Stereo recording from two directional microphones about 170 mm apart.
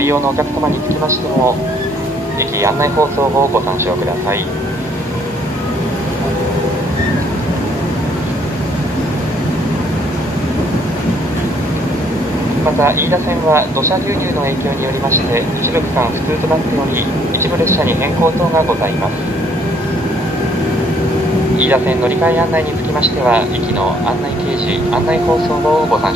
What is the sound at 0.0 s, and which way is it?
Speech, 15° right (ahead or behind).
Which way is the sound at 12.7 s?
15° right (ahead or behind).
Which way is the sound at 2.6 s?
15° right (ahead or behind).